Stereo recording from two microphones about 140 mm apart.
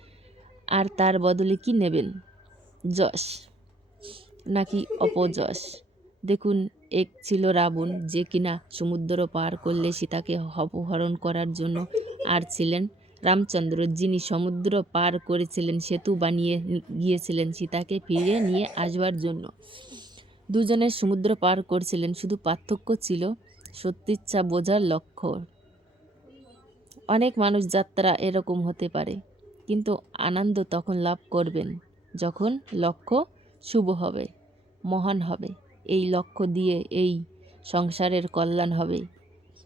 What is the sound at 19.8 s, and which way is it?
Speech, 30° right (ahead or behind).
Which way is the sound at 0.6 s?
50° right (ahead or behind).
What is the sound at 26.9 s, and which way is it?
Speech, 45° right (ahead or behind).